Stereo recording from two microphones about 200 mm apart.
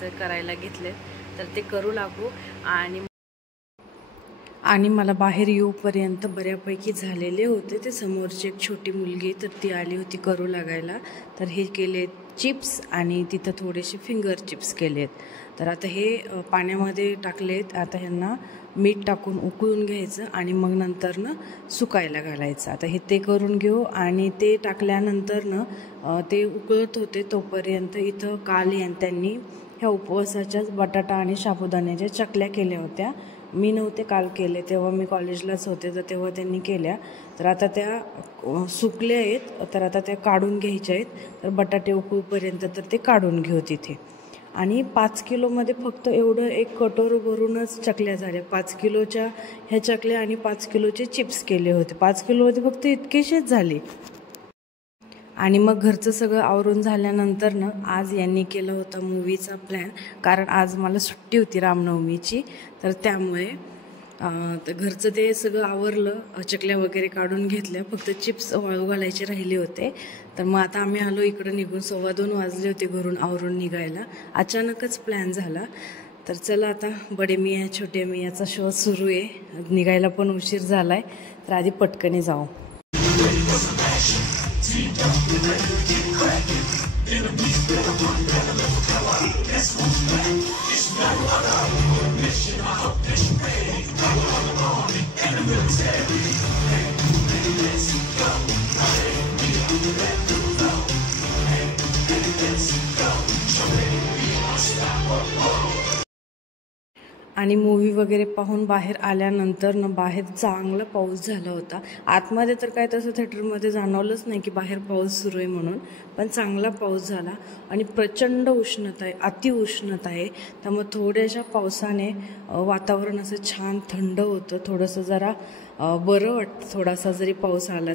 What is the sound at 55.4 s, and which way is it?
Speech, 50° left (ahead or behind).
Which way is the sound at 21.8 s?
45° left (ahead or behind).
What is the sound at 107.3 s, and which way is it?
A woman's voice, 50° left (ahead or behind).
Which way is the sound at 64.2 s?
55° left (ahead or behind).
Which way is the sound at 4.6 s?
50° left (ahead or behind).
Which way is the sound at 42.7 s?
40° left (ahead or behind).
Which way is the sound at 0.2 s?
10° left (ahead or behind).